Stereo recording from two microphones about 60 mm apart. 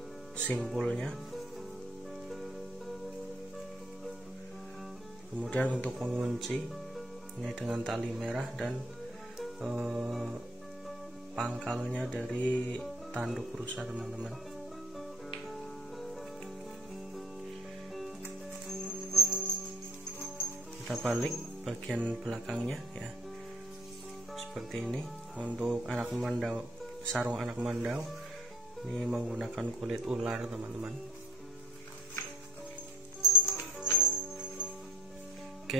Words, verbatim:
simpulnya. Kemudian untuk pengunci ini dengan tali merah dan eh, pangkalnya dari tanduk rusa teman-teman. Kita balik bagian belakangnya ya, seperti ini. Untuk anak mandau, sarung anak mandau ini menggunakan kulit ular teman-teman.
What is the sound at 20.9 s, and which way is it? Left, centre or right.
Speech, centre.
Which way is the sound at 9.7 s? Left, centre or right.
Centre.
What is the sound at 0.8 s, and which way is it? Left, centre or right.
Music, centre.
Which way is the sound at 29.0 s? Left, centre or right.
Centre.